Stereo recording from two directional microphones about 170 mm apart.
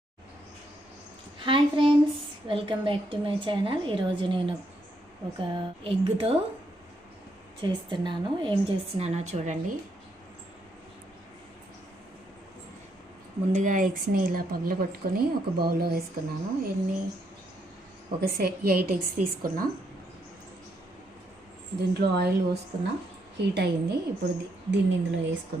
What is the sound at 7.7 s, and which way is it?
A woman's voice, 25° right (ahead or behind).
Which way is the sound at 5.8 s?
35° right (ahead or behind).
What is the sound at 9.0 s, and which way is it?
A woman's voice, 40° right (ahead or behind).